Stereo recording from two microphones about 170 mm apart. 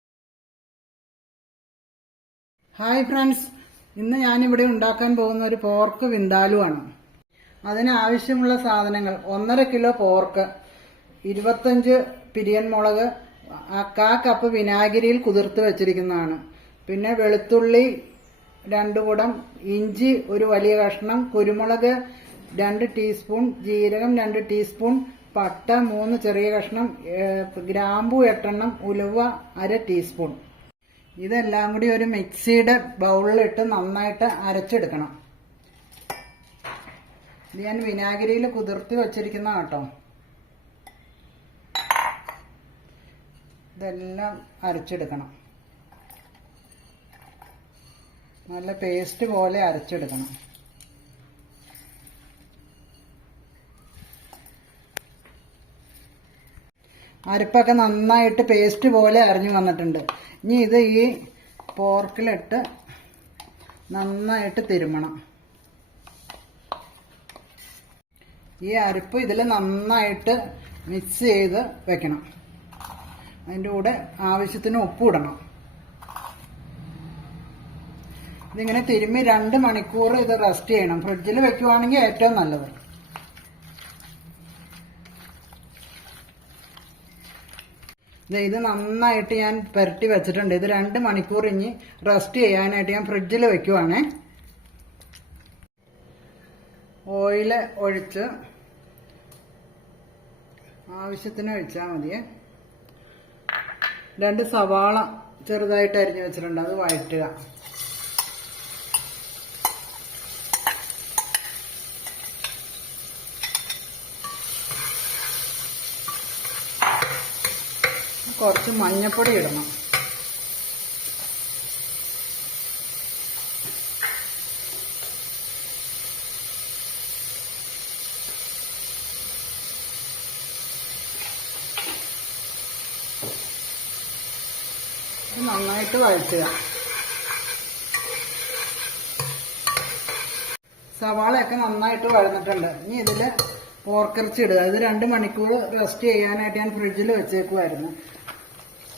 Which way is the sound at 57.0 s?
60° right (ahead or behind).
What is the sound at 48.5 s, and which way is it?
Speech, 65° right (ahead or behind).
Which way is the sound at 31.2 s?
60° right (ahead or behind).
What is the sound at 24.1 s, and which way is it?
Speech, 80° right.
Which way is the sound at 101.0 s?
70° right (ahead or behind).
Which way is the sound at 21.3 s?
85° right.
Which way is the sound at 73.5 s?
55° right (ahead or behind).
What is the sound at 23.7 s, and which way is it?
Speech, 90° right.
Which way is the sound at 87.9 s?
65° right (ahead or behind).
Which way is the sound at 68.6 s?
60° right (ahead or behind).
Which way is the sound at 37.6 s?
65° right (ahead or behind).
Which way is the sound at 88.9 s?
60° right (ahead or behind).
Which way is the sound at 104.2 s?
40° right (ahead or behind).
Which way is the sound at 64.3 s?
85° right.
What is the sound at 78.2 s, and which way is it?
A woman's voice, 60° right (ahead or behind).